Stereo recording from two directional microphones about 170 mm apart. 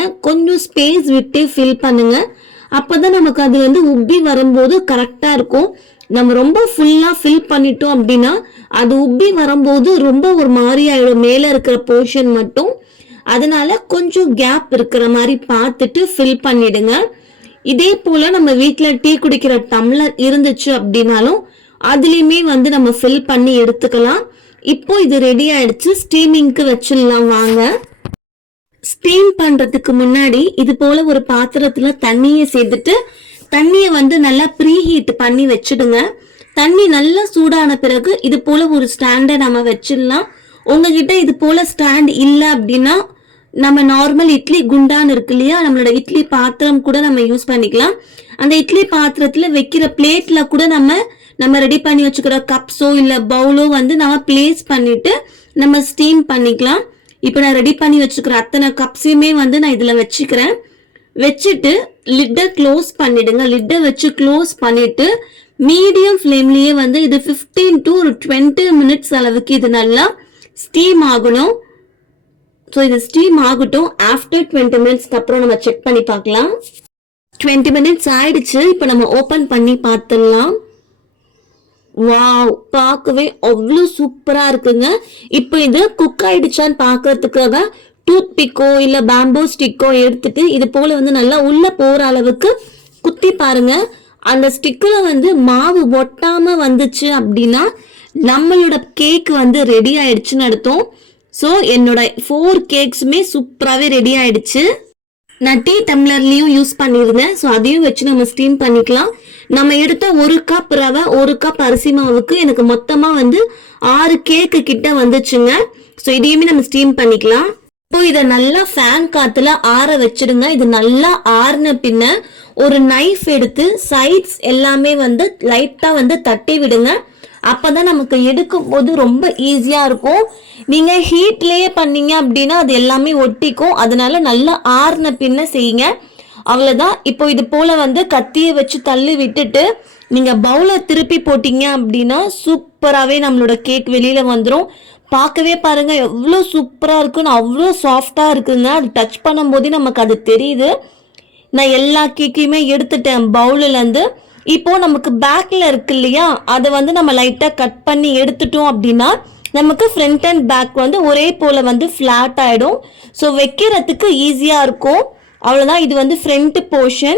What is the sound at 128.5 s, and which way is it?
Speech, 20° left (ahead or behind).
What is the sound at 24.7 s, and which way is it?
Speech, 45° left (ahead or behind).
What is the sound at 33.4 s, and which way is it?
A woman's voice, 50° left (ahead or behind).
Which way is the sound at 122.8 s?
50° left (ahead or behind).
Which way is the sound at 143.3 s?
40° left (ahead or behind).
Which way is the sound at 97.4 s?
50° left (ahead or behind).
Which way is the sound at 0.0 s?
40° left (ahead or behind).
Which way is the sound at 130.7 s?
40° left (ahead or behind).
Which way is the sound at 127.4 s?
45° left (ahead or behind).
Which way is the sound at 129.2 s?
35° left (ahead or behind).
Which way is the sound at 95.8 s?
30° left (ahead or behind).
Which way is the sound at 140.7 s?
50° left (ahead or behind).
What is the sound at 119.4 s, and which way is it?
Speech, 35° left (ahead or behind).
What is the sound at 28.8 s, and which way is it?
A woman's voice, 45° left (ahead or behind).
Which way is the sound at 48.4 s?
35° left (ahead or behind).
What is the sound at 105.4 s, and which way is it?
Speech, 60° left (ahead or behind).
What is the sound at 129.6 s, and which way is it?
Speech, 25° left (ahead or behind).